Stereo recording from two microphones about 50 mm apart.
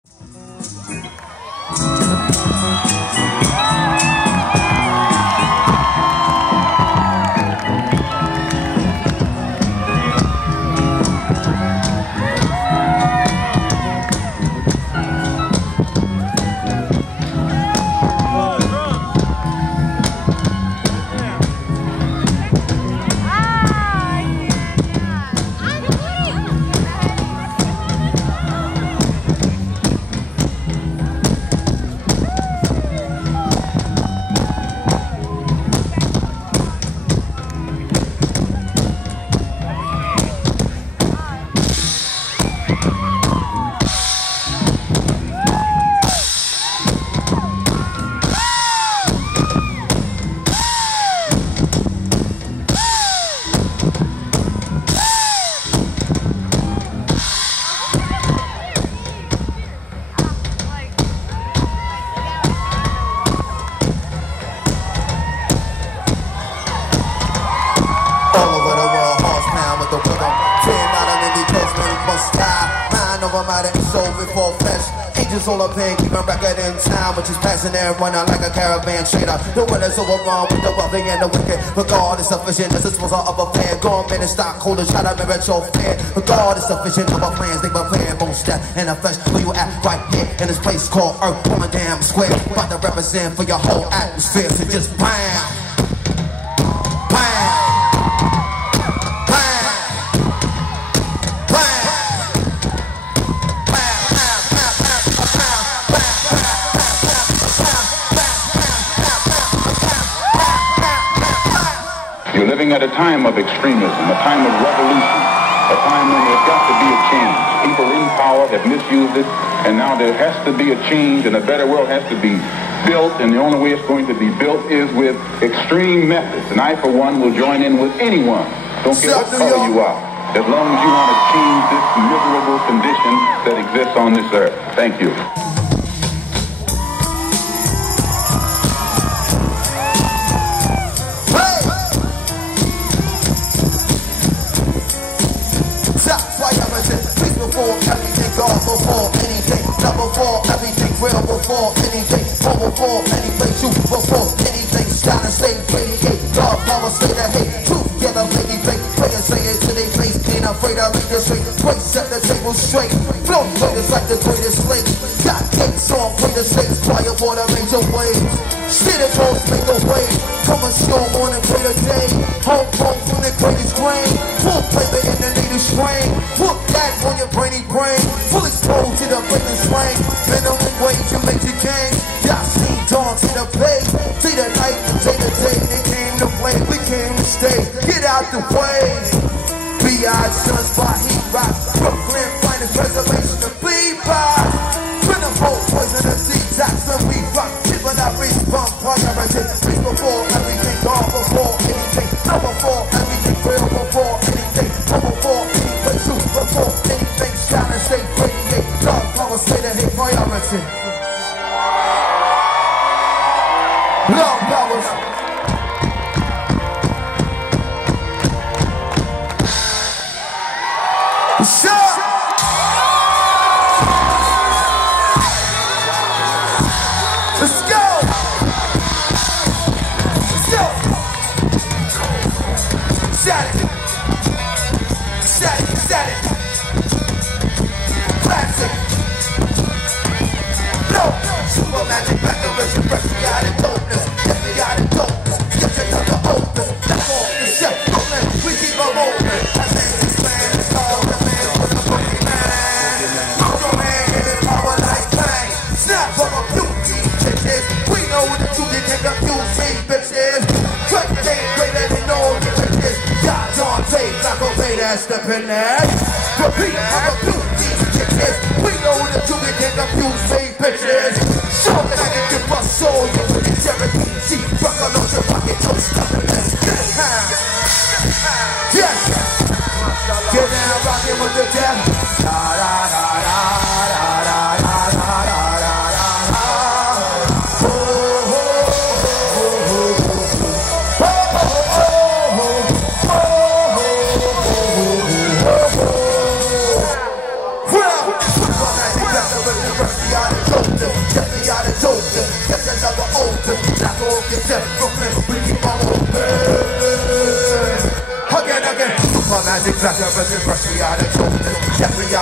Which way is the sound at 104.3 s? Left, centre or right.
Left.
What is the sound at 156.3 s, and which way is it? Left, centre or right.
Music, left.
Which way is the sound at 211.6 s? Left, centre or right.
Left.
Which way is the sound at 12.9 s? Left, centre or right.
Left.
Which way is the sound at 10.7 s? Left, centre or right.
Left.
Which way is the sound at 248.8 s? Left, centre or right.
Left.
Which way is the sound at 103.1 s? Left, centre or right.
Left.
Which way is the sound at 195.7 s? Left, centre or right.
Left.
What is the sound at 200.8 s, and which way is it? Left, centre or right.
Music, left.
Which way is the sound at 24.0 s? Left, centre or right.
Left.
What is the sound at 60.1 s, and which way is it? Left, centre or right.
Chop, left.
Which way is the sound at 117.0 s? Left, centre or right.
Left.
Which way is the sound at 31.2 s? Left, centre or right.
Left.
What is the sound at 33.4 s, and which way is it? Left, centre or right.
Music, left.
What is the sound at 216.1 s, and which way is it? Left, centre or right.
Music, left.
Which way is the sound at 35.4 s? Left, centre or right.
Left.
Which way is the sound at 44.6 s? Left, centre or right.
Left.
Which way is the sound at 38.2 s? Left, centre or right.
Left.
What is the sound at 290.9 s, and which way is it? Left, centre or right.
Music, left.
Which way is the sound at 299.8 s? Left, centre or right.
Left.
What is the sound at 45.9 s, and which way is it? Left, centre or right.
Drum kit, left.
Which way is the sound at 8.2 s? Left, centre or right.
Centre.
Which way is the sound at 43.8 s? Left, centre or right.
Left.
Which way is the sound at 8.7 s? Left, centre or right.
Left.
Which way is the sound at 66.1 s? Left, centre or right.
Left.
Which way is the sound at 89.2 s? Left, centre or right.
Left.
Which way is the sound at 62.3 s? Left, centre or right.
Left.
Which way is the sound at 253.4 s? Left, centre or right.
Left.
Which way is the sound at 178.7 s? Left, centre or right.
Left.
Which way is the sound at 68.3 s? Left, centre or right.
Left.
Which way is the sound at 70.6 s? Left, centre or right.
Left.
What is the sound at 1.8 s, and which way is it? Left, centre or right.
Music, left.